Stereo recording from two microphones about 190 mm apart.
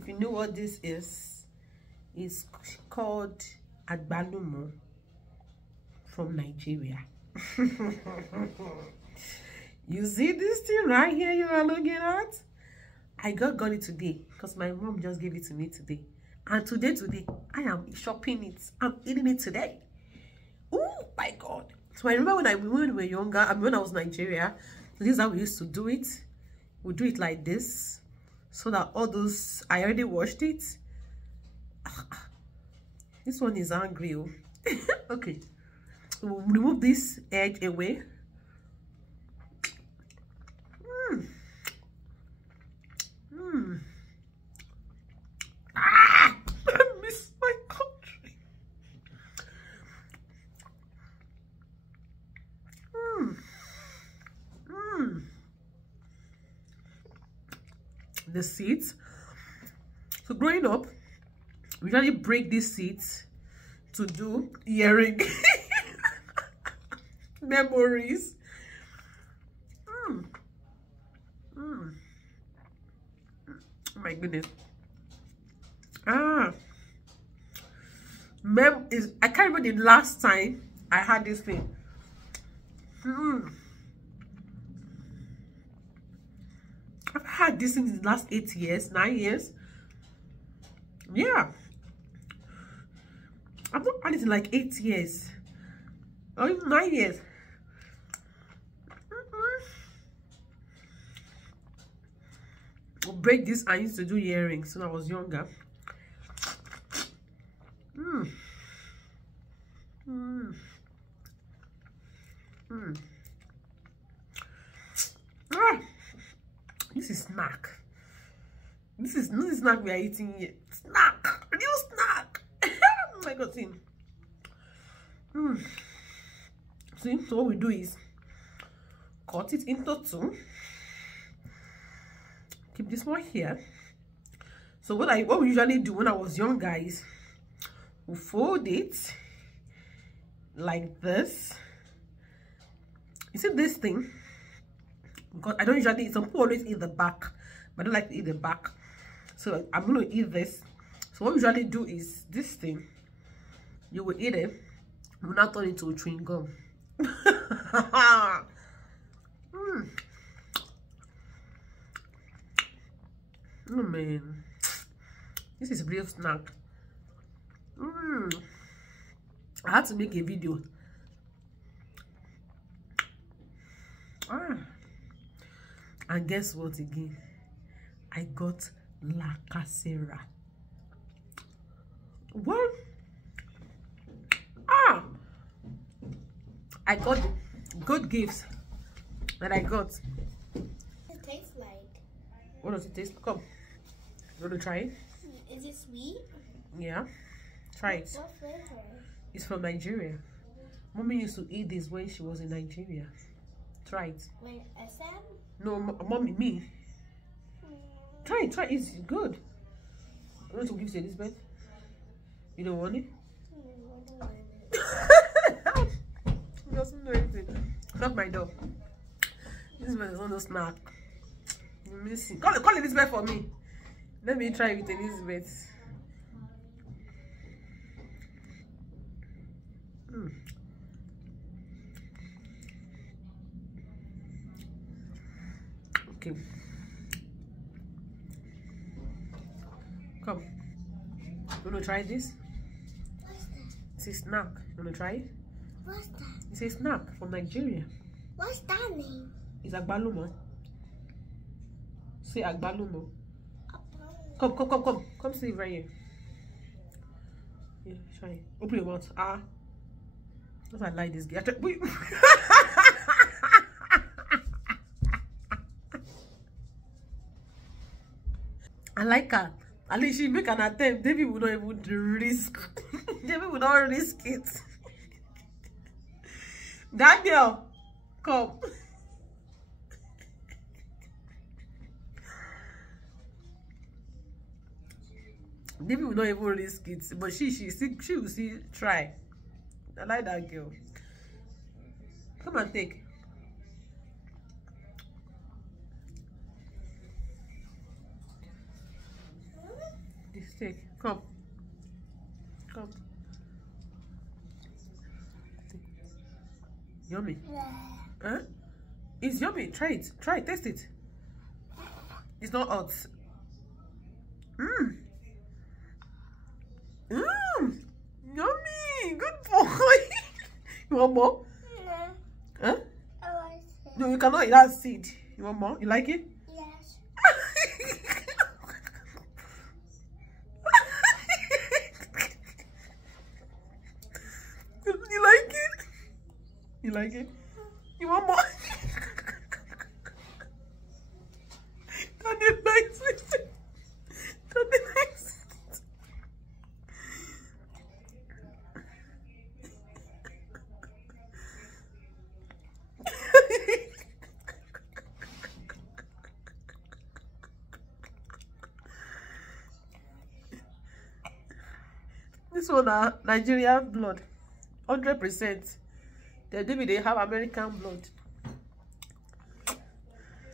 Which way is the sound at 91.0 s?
Centre (ahead or behind).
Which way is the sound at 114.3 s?
Centre (ahead or behind).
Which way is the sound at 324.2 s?
5° left (ahead or behind).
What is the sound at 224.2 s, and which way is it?
A woman's voice, centre (ahead or behind).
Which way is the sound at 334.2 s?
Centre (ahead or behind).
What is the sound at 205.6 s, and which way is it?
Speech, centre (ahead or behind).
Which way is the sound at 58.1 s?
Centre (ahead or behind).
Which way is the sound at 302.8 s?
5° left (ahead or behind).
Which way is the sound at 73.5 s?
Centre (ahead or behind).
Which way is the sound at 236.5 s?
5° left (ahead or behind).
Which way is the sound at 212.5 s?
5° right (ahead or behind).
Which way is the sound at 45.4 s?
Centre (ahead or behind).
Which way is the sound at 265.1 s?
Centre (ahead or behind).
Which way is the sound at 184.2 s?
Centre (ahead or behind).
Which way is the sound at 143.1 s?
Centre (ahead or behind).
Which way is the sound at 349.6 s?
Centre (ahead or behind).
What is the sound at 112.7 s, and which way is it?
Speech, centre (ahead or behind).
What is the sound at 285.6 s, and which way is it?
A man's voice, centre (ahead or behind).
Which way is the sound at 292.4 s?
Centre (ahead or behind).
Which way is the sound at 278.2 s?
Centre (ahead or behind).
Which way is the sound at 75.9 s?
Centre (ahead or behind).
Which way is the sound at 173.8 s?
Centre (ahead or behind).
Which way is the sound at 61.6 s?
Centre (ahead or behind).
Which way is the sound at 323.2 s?
15° right (ahead or behind).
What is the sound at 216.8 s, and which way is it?
Speech, centre (ahead or behind).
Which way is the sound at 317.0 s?
Centre (ahead or behind).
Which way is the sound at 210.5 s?
Centre (ahead or behind).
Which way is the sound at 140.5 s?
Centre (ahead or behind).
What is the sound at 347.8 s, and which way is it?
Music, centre (ahead or behind).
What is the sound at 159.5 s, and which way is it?
Finger snapping, centre (ahead or behind).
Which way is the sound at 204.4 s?
25° right (ahead or behind).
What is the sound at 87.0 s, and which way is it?
Speech, centre (ahead or behind).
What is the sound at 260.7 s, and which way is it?
Chuckle, centre (ahead or behind).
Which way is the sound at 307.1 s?
Centre (ahead or behind).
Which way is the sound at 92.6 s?
Centre (ahead or behind).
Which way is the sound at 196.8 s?
Centre (ahead or behind).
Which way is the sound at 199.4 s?
Centre (ahead or behind).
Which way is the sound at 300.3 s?
Centre (ahead or behind).